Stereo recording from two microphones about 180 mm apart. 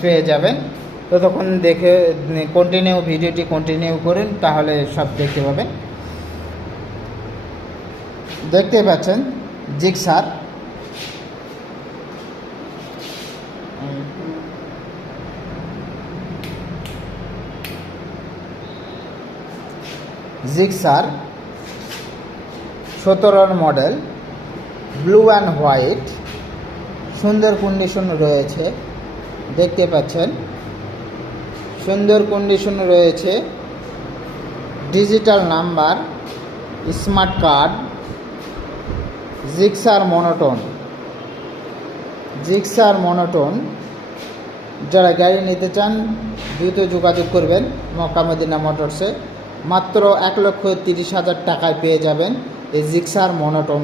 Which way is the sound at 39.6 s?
25° right (ahead or behind).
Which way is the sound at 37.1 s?
25° right (ahead or behind).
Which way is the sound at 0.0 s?
5° right (ahead or behind).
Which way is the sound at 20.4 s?
20° right (ahead or behind).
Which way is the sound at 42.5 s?
20° right (ahead or behind).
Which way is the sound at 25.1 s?
20° right (ahead or behind).